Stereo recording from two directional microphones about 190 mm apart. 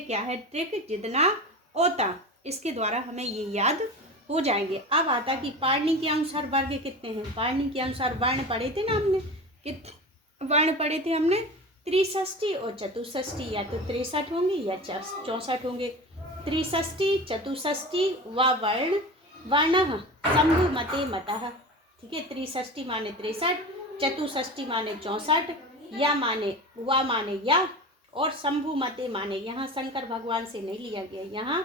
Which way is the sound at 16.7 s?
30° right (ahead or behind).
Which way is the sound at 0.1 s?
35° right (ahead or behind).